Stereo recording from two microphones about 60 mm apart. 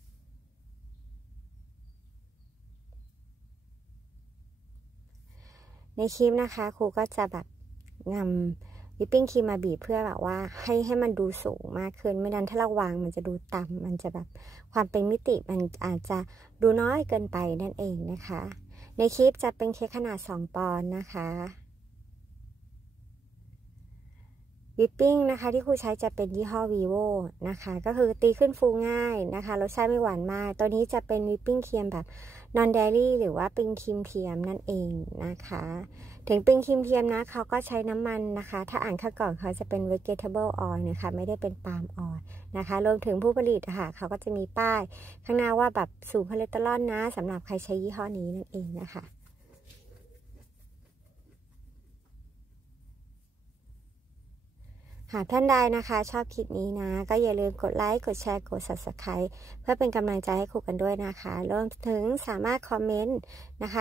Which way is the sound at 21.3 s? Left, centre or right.
Right.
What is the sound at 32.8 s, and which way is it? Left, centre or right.
Speech, right.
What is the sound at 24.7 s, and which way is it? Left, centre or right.
Speech, right.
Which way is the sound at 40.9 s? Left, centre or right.
Right.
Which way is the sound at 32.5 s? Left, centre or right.
Right.